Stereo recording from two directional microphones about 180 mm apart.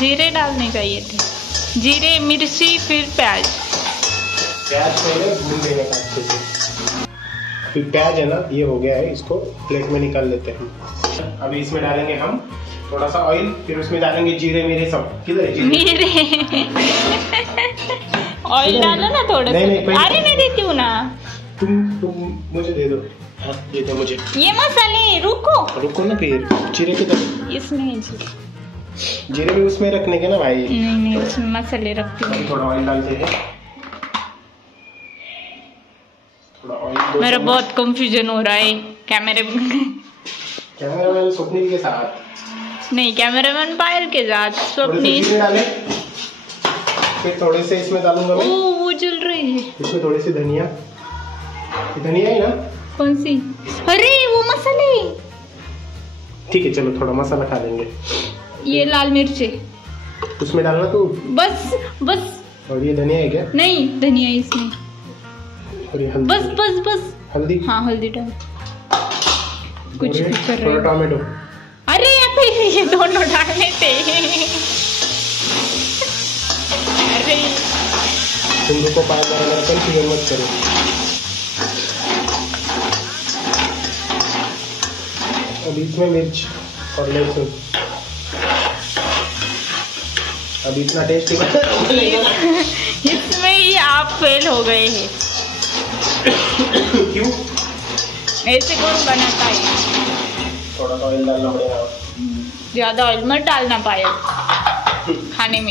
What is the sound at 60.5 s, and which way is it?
Speech, 15° left (ahead or behind).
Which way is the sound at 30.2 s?
25° right (ahead or behind).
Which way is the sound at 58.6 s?
Centre (ahead or behind).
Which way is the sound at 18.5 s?
Centre (ahead or behind).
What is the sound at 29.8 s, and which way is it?
Speech, 35° right (ahead or behind).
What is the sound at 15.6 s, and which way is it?
A woman's voice, centre (ahead or behind).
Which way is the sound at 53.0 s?
5° right (ahead or behind).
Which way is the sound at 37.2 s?
5° right (ahead or behind).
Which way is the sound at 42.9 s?
5° right (ahead or behind).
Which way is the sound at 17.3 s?
Centre (ahead or behind).